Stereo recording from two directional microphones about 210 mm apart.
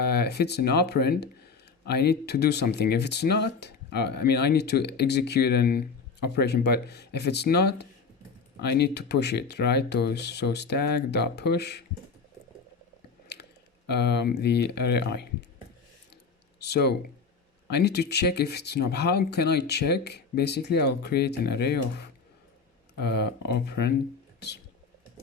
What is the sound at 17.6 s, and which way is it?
Speech, 50° left (ahead or behind).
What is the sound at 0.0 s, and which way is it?
Speech, 50° left (ahead or behind).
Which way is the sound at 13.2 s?
55° left (ahead or behind).